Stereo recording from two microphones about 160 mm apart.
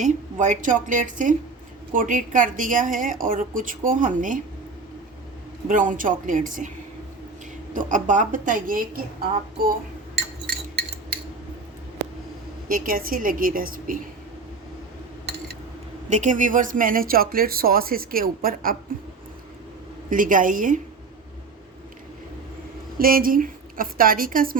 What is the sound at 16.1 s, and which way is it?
Speech, 50° right (ahead or behind).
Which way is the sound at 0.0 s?
50° right (ahead or behind).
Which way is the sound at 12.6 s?
60° right (ahead or behind).